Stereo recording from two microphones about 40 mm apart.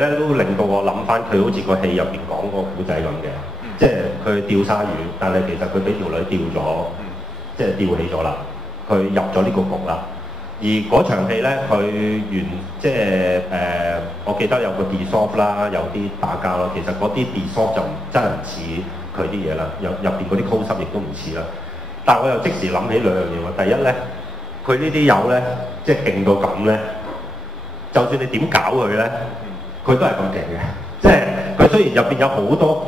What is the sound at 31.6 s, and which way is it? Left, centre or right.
A man's voice, right.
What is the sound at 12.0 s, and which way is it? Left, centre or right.
Speech, right.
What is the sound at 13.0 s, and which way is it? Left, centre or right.
Speech, centre.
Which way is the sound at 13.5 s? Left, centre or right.
Right.